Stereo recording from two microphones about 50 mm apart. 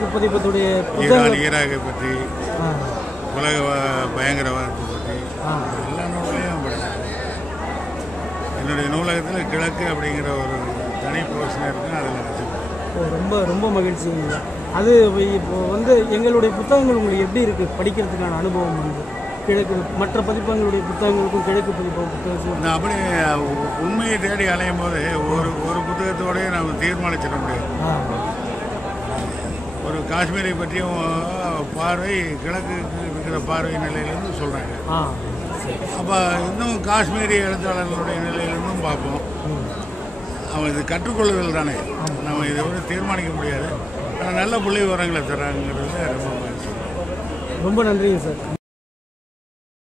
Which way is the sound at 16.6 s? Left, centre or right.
Left.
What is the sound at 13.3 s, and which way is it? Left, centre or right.
Speech, left.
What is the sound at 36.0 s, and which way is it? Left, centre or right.
Speech, centre.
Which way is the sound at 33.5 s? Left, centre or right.
Centre.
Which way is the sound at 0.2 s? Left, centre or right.
Left.